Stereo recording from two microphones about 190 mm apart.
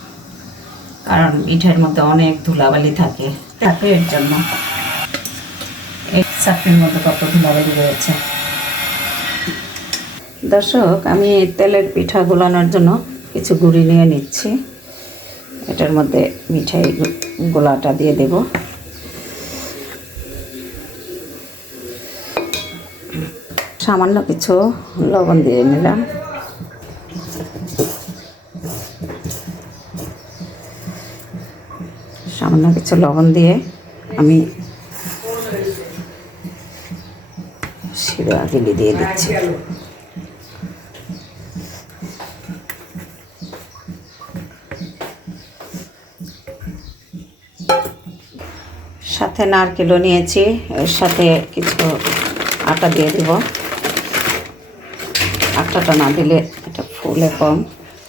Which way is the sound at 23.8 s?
20° left (ahead or behind).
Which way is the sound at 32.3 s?
10° left (ahead or behind).